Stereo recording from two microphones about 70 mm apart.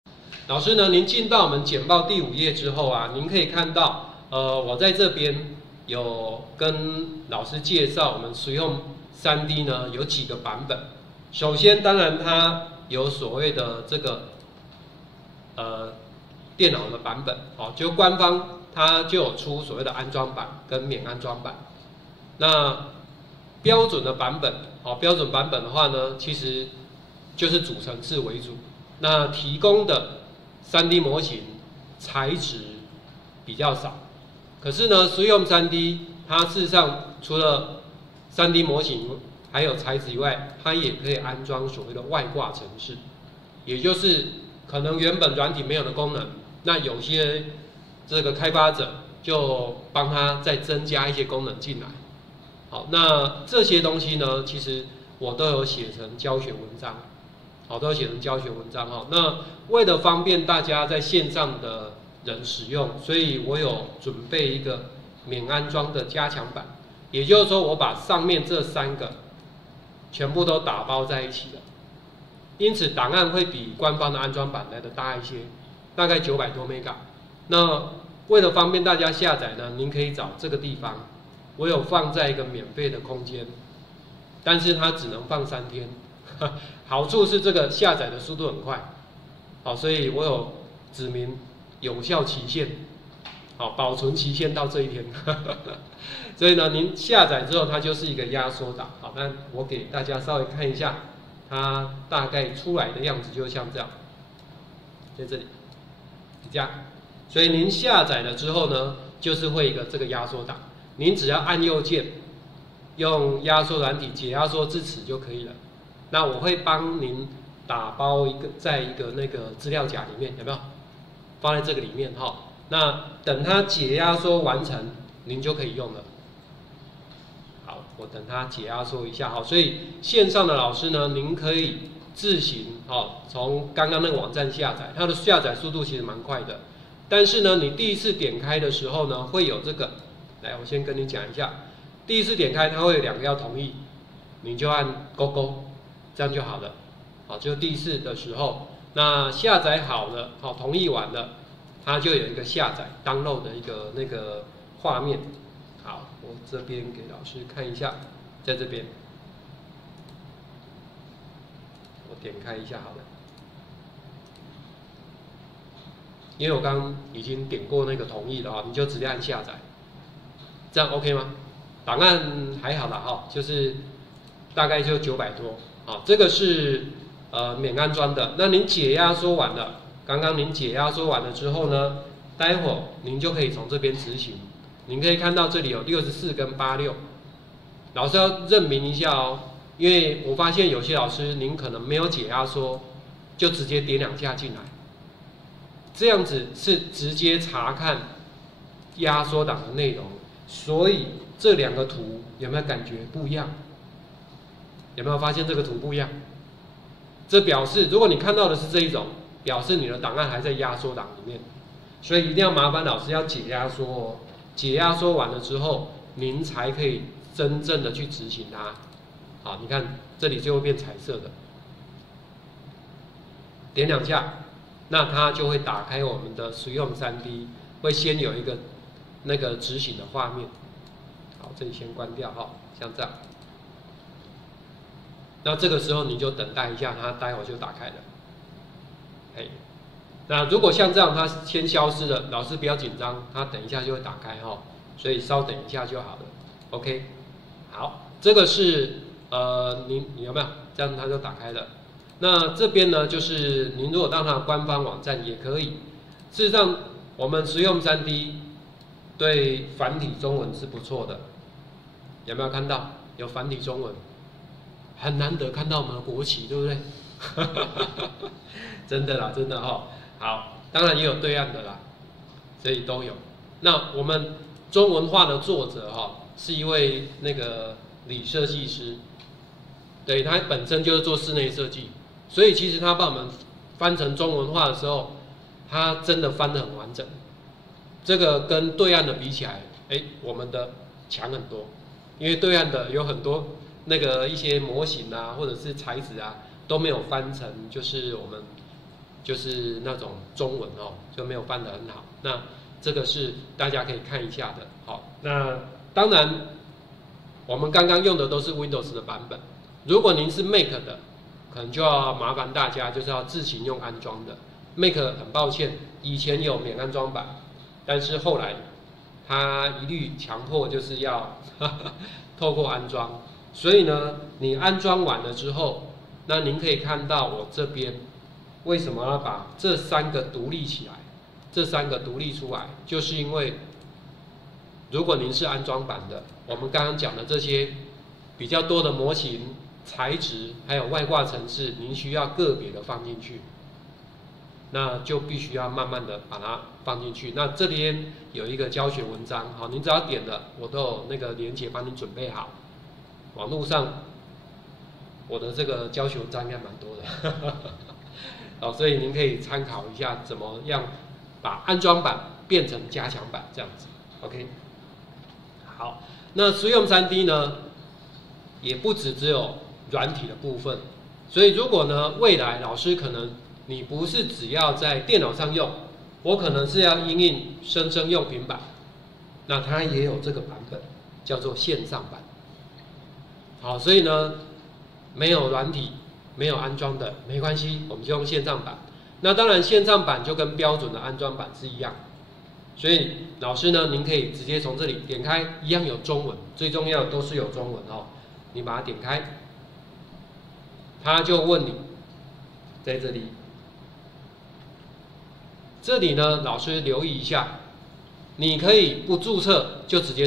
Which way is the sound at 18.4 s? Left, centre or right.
Centre.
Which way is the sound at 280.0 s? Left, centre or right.
Centre.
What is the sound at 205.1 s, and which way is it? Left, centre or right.
A man's voice, centre.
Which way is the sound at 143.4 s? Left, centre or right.
Left.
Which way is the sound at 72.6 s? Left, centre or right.
Centre.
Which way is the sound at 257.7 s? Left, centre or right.
Centre.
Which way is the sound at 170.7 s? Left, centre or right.
Centre.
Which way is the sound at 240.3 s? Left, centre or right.
Centre.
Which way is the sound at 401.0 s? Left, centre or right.
Centre.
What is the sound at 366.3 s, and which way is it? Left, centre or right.
A man's voice, centre.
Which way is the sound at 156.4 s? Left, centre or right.
Centre.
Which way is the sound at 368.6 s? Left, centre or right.
Centre.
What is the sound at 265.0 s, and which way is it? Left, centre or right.
A man's voice, centre.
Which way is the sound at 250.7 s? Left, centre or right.
Centre.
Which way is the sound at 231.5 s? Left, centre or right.
Centre.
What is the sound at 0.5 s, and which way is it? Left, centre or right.
A man's voice, centre.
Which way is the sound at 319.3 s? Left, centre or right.
Centre.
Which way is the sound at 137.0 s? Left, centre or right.
Centre.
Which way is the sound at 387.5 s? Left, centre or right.
Centre.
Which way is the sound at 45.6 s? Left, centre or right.
Centre.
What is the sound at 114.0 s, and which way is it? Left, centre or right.
A man's voice, centre.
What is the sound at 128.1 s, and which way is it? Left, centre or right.
A man's voice, centre.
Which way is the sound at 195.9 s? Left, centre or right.
Centre.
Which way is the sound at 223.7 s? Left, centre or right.
Centre.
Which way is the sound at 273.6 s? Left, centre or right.
Centre.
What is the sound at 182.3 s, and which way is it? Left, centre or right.
A man's voice, centre.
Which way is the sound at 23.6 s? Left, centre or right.
Centre.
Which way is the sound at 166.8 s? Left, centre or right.
Centre.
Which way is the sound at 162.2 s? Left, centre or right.
Centre.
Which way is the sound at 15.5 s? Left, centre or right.
Centre.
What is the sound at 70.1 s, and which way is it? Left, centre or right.
A man's voice, centre.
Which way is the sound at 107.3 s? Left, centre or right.
Centre.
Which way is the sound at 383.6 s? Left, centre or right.
Centre.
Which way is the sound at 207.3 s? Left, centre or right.
Centre.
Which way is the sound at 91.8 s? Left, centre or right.
Centre.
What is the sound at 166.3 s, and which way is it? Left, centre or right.
A man's voice, centre.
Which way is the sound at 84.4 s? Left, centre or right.
Centre.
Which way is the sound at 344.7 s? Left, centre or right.
Centre.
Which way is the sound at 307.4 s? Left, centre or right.
Centre.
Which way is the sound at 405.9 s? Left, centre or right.
Centre.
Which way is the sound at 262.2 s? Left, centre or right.
Centre.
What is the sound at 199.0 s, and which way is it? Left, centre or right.
A man's voice, centre.